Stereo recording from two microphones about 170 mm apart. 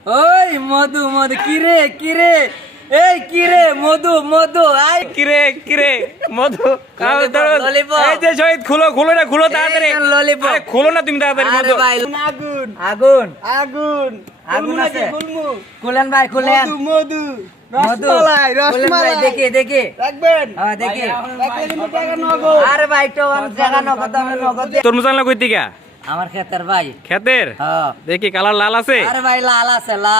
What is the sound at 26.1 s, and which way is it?
A man's voice, 30° right (ahead or behind).